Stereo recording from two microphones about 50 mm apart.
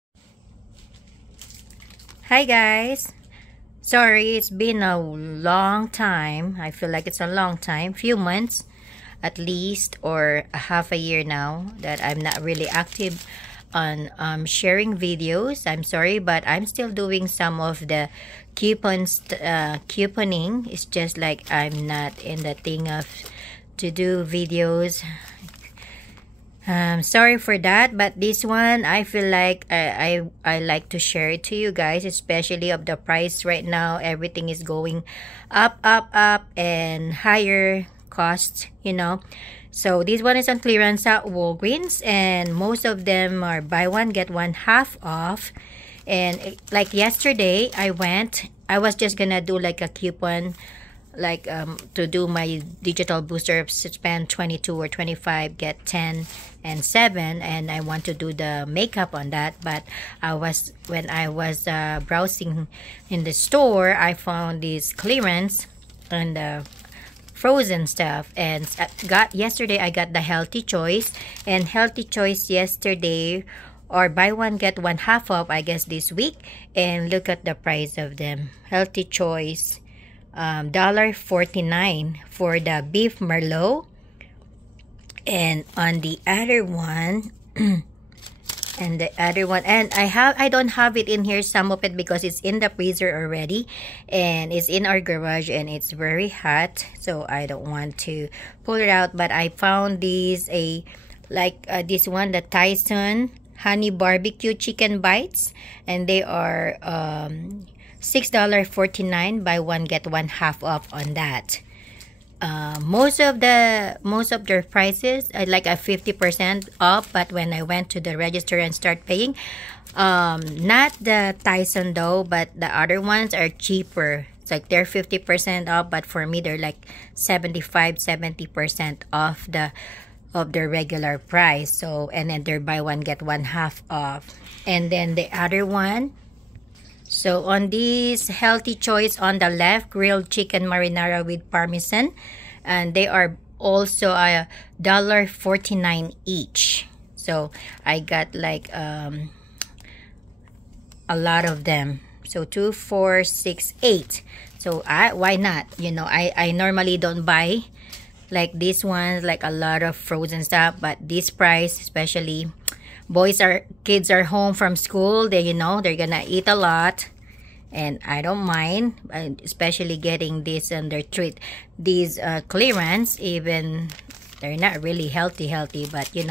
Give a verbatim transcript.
Hi guys, sorry it's been a long time. I feel like it's a long time, few months at least, or a half a year now that I'm not really active on um, sharing videos. I'm sorry, but I'm still doing some of the coupons, uh, couponing. It's just like I'm not in the thing of to do videos. Um, sorry for that, but this one I feel like I, I I like to share it to you guys, especially of the price right now. Everything is going up, up, up, and higher costs, you know. So this one is on clearance at Walgreens, and most of them are buy one get one half off. And like yesterday, I went. I was just gonna do like a coupon, like um to do my digital booster, spend twenty-two or twenty-five, get ten and seven, and I want to do the makeup on that. But I was when I was uh, browsing in the store, I found this clearance and uh, frozen stuff, and got yesterday I got the Healthy Choice, and Healthy Choice yesterday or buy one get one half off, I guess this week. And look at the price of them. Healthy Choice, um one dollar forty-nine for the beef merlot, and on the other one and the other one and I have I don't have it in here, some of it, because it's in the freezer already and it's in our garage and it's very hot, so I don't want to pull it out. But I found these a like uh, this one, the Tyson honey barbecue chicken bites, and they are um six dollars and forty-nine cents, buy one get one half off on that. Uh, most of the most of their prices are like a fifty percent off, but when I went to the register and start paying, um, not the Tyson though, but the other ones are cheaper. It's like they're fifty percent off, but for me they're like seventy-five, seventy percent off the of their regular price. So, and then they're buy one get one half off. And then the other one, so on this Healthy Choice on the left, grilled chicken marinara with parmesan, and they are also a one dollar forty-nine each. So I got like um a lot of them. So two, four, six, eight. So I why not? You know, I I normally don't buy like this one, like a lot of frozen stuff, but this price, especially boys are kids are home from school, they you know they're gonna eat a lot, and I don't mind, especially getting this on their treat, these uh, clearance. Even they're not really healthy healthy, but you know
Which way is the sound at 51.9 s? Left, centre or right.
Left.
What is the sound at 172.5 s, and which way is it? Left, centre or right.
Speech, left.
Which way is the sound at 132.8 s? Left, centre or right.
Left.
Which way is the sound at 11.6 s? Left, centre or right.
Centre.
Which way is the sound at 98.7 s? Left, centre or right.
Left.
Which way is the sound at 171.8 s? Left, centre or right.
Left.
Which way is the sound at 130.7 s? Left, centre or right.
Left.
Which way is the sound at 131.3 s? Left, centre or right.
Left.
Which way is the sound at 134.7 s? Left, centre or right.
Centre.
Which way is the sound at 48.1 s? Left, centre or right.
Left.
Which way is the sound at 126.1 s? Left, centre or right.
Left.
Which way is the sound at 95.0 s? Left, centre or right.
Left.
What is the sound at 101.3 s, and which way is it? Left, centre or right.
A woman's voice, left.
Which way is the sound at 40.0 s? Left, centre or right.
Left.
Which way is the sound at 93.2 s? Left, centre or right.
Left.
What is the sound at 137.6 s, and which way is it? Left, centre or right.
A woman's voice, left.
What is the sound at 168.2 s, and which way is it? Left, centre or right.
Speech, left.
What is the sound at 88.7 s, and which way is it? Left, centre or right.
A woman's voice, left.